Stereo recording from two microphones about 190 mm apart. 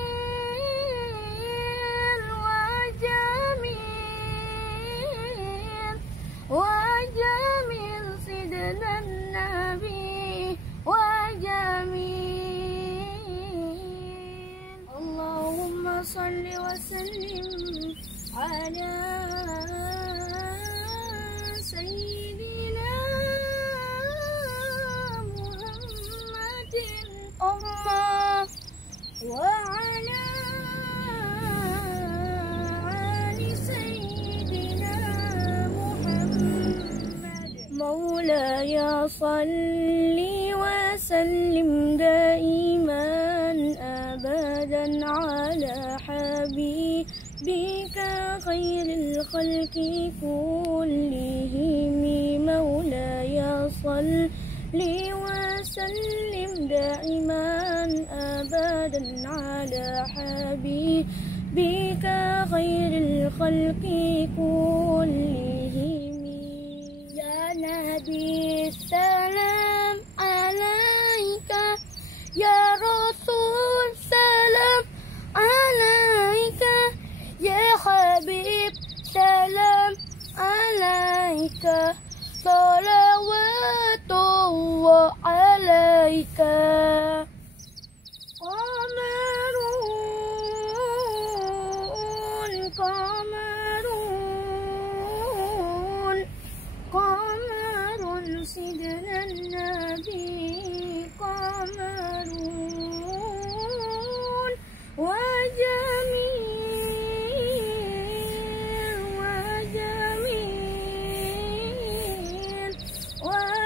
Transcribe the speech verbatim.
وجميل سيدنا النبي وجميل. اللهم صل وسلم على سيدنا محمد الله وعلى مولاي صل وسلم دائما أبدا على حبيبك خير الخلق كلهم. مولاي صل وسلم دائما أبدا على حبيبك خير الخلق كلهم. نبي السلام عليك يا رسول سلام عليك يا حبيب سلام عليك صلوات الله عليك. قمرون قمرون قمر سيدنا النبي قمرون وجميل وجميل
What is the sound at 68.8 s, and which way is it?
Child singing, 35° left (ahead or behind).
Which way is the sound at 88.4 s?
20° right (ahead or behind).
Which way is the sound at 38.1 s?
Centre (ahead or behind).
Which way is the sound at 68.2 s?
25° left (ahead or behind).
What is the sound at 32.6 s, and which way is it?
Music, 20° left (ahead or behind).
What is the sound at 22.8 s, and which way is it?
Humming, 15° left (ahead or behind).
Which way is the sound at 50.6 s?
10° left (ahead or behind).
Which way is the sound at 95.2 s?
10° left (ahead or behind).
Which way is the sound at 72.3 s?
15° left (ahead or behind).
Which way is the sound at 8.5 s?
15° left (ahead or behind).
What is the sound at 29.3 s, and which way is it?
Cat, 15° left (ahead or behind).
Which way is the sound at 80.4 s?
15° left (ahead or behind).